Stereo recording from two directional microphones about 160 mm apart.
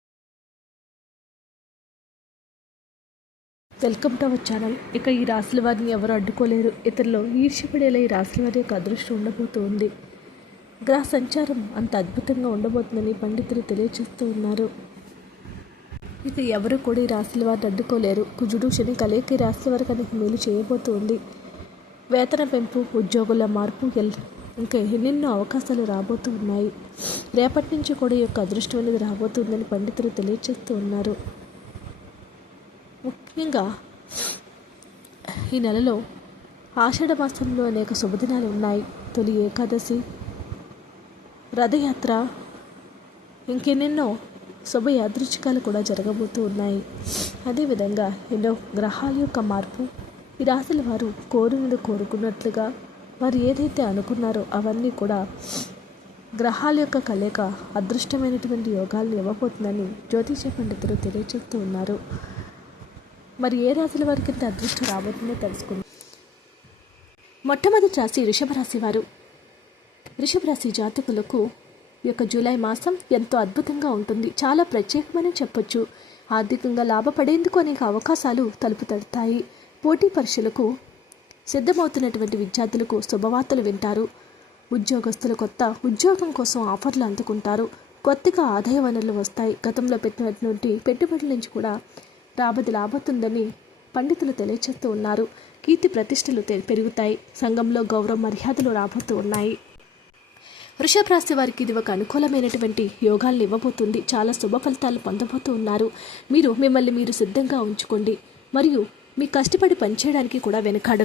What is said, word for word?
Welcome to our channel. ఇక ఈ రాశుల వారిని ఎవరు అడ్డుకోలేరు. ఇతరులో ఈర్ష్యపడేలా ఈ రాశుల వారి యొక్క అదృష్టం ఉండబోతుంది. గ్రహ సంచారం అంత అద్భుతంగా ఉండబోతుందని పండితులు తెలియజేస్తూ ఉన్నారు. ఇక ఎవరు కూడా ఈ రాశుల వారిని అడ్డుకోలేరు. కుజుడు శని కలయిక ఈ రాశుల వారికి అనేక మేలు చేయబోతుంది. వేతన పెంపు, ఉద్యోగుల మార్పు, ఇంకా ఎన్నెన్నో అవకాశాలు రాబోతూ ఉన్నాయి. రేపటి నుంచి కూడా ఈ యొక్క అదృష్టం అనేది రాబోతుందని పండితులు తెలియజేస్తూ ఉన్నారు. ముఖ్యంగా ఈ నెలలో ఆషాఢ మాసంలో అనేక శుభదినాలు ఉన్నాయి. తొలి ఏకాదశి, రథయాత్ర, ఇంకెన్నెన్నో శుభ యాదృచ్ఛికాలు కూడా జరగబోతూ ఉన్నాయి. అదేవిధంగా ఎన్నో గ్రహాల యొక్క మార్పు ఈ రాశుల వారు కోరినది కోరుకున్నట్లుగా వారు ఏదైతే అనుకున్నారో అవన్నీ కూడా గ్రహాల యొక్క కలయిక అదృష్టమైనటువంటి యోగాలను ఇవ్వబోతుందని జ్యోతిష పండితులు తెలియజేస్తూ ఉన్నారు. మరి ఏ రాశుల వారికి ఇంత అదృష్టం రాబోతుందో తెలుసుకుందాం. మొట్టమొదటి రాశి వృషభ రాశి వారు. వృషభ రాశి జాతకులకు ఈ యొక్క జూలై మాసం ఎంతో అద్భుతంగా ఉంటుంది. చాలా ప్రత్యేకమని చెప్పొచ్చు. ఆర్థికంగా లాభపడేందుకు అనేక అవకాశాలు తలుపు తడతాయి. పోటీ పరీక్షలకు సిద్ధమవుతున్నటువంటి విద్యార్థులకు శుభవార్తలు వింటారు. ఉద్యోగస్తులు కొత్త ఉద్యోగం కోసం ఆఫర్లు అందుకుంటారు. కొత్తగా ఆదాయ వనరులు వస్తాయి. గతంలో పెట్టినటువంటి పెట్టుబడుల నుంచి కూడా రాబడి రాబోతుందని పండితులు తెలియజేస్తూ ఉన్నారు. కీర్తి ప్రతిష్టలు పెరుగుతాయి. సంఘంలో గౌరవ మర్యాదలు రాబోతూ ఉన్నాయి. వృషభ రాశి వారికి ఇది ఒక అనుకూలమైనటువంటి యోగాలను ఇవ్వబోతుంది. చాలా శుభ ఫలితాలు పొందబోతూ ఉన్నారు. మీరు మిమ్మల్ని మీరు సిద్ధంగా ఉంచుకోండి. మరియు మీ కష్టపడి పనిచేయడానికి కూడా వెనకాడరు.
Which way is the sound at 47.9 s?
20° left (ahead or behind).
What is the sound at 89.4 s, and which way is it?
Speech, 30° left (ahead or behind).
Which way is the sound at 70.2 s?
30° left (ahead or behind).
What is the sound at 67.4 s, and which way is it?
Speech, 35° left (ahead or behind).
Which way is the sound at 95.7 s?
45° left (ahead or behind).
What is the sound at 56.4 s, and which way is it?
A woman's voice, 20° left (ahead or behind).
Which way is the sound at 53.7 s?
20° left (ahead or behind).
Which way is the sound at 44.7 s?
25° left (ahead or behind).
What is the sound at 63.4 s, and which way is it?
A woman's voice, 20° left (ahead or behind).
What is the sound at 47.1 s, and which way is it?
Speech, centre (ahead or behind).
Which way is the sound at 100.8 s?
30° left (ahead or behind).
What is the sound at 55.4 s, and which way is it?
Speech, 5° left (ahead or behind).